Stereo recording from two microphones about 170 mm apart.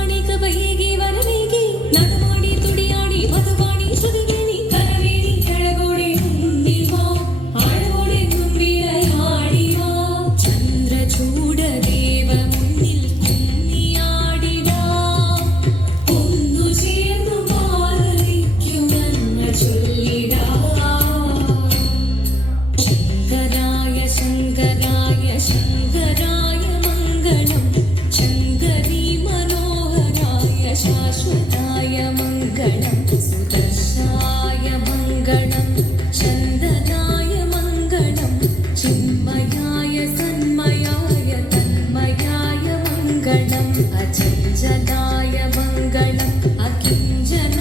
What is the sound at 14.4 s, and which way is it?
Music, 30° left (ahead or behind).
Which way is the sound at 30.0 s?
30° left (ahead or behind).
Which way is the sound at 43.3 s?
25° left (ahead or behind).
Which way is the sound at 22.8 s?
35° left (ahead or behind).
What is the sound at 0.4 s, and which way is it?
Music, 30° left (ahead or behind).